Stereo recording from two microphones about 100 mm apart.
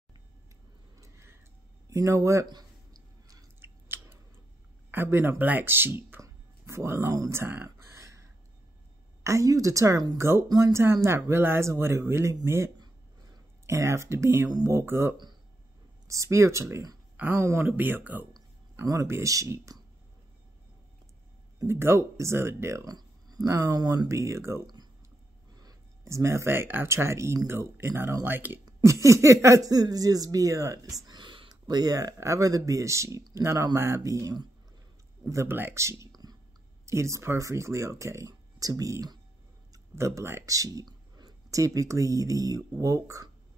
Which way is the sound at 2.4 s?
40° right (ahead or behind).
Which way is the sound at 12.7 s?
45° right (ahead or behind).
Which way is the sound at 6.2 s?
30° right (ahead or behind).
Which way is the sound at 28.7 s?
35° right (ahead or behind).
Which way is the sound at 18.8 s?
30° right (ahead or behind).